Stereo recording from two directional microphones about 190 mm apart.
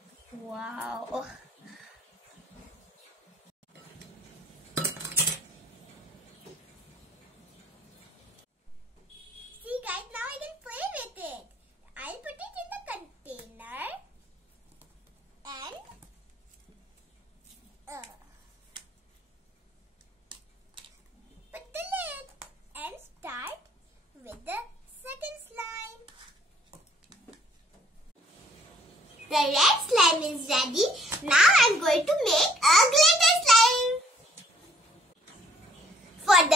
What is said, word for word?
Wow. See guys, now I can play with it. I'll put it in the container and uh, put the lid and start with the second slime. The red slime is ready. Now I'm going to make a glitter slime. For the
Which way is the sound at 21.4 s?
10° right (ahead or behind).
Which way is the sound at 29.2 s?
Centre (ahead or behind).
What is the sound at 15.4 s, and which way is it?
Babbling, 20° right (ahead or behind).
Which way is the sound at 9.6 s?
10° right (ahead or behind).